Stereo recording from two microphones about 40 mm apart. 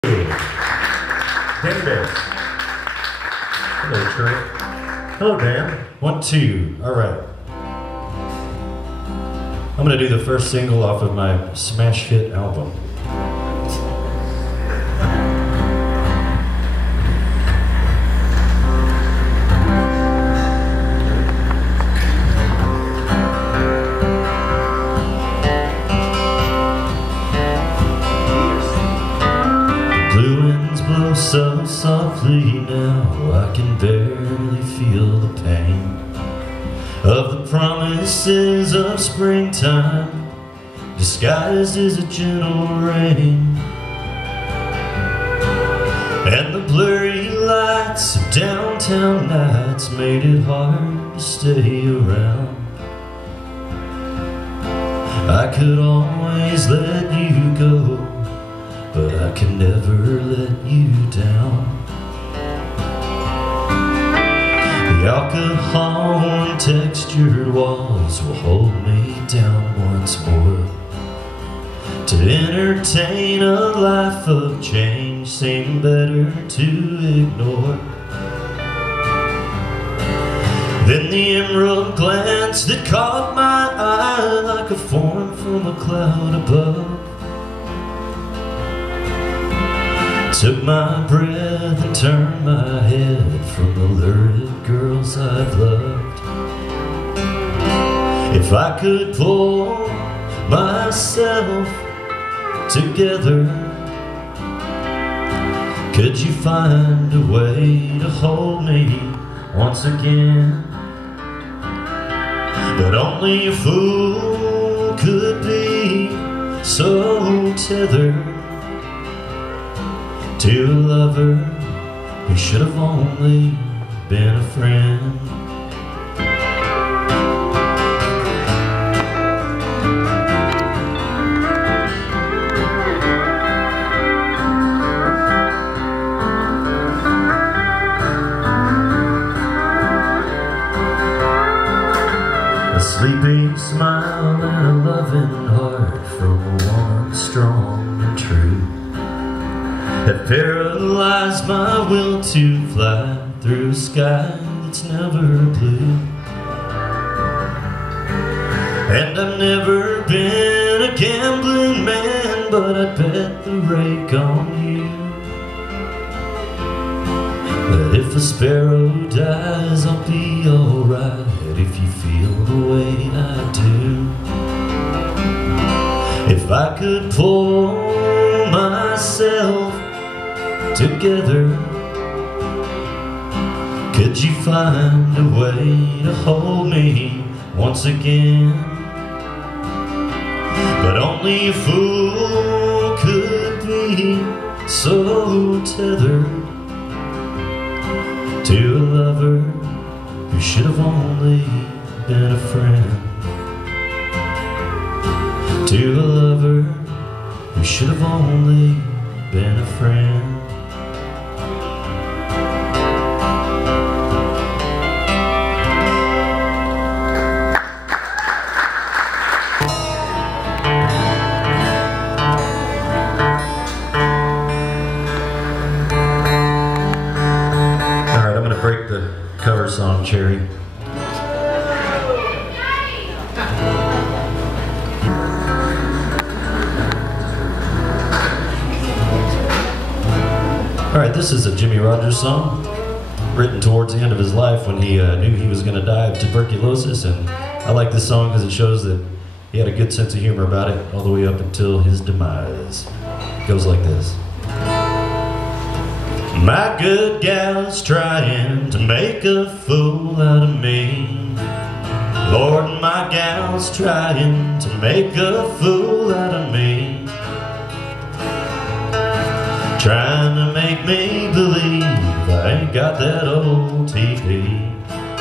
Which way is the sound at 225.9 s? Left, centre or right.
Right.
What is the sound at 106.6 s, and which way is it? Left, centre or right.
Music, centre.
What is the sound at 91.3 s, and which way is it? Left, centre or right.
Mantra, centre.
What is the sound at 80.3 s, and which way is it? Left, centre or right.
Music, centre.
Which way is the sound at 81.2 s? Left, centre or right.
Centre.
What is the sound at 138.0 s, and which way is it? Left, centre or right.
Music, left.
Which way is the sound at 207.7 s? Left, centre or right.
Centre.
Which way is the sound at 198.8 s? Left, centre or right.
Centre.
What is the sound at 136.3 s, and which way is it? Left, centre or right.
Music, left.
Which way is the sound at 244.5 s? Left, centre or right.
Centre.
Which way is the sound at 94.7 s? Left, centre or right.
Centre.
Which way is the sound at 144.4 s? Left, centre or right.
Left.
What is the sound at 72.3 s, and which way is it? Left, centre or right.
Music, centre.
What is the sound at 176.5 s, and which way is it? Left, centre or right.
Music, centre.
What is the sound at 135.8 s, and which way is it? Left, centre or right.
Music, centre.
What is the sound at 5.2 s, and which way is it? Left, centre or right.
Speech, right.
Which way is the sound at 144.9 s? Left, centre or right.
Left.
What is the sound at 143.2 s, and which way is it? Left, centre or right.
Music, left.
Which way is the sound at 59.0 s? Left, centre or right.
Centre.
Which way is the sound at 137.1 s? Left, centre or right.
Left.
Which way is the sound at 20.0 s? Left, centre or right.
Centre.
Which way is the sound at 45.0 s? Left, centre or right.
Centre.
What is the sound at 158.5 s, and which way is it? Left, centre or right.
Music, left.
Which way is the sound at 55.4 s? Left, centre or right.
Centre.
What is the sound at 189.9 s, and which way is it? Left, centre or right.
Music, centre.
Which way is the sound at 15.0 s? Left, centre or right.
Centre.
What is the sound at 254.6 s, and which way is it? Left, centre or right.
Music, centre.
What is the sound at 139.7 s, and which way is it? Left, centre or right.
Music, left.